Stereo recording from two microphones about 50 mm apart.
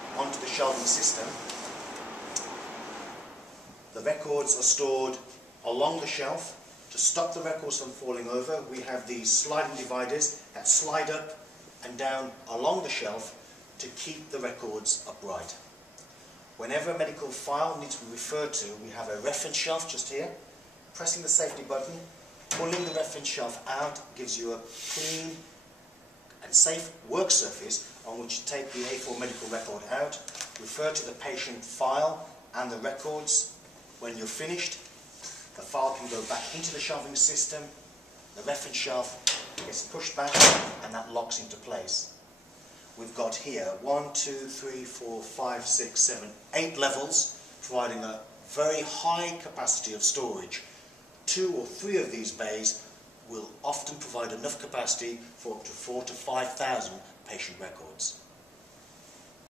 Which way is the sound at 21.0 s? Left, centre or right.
Centre.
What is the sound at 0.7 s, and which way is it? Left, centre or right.
Speech, centre.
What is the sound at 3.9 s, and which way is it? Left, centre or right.
A man's voice, centre.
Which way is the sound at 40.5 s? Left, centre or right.
Centre.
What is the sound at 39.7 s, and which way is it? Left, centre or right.
Speech, centre.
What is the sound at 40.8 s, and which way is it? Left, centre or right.
A man's voice, centre.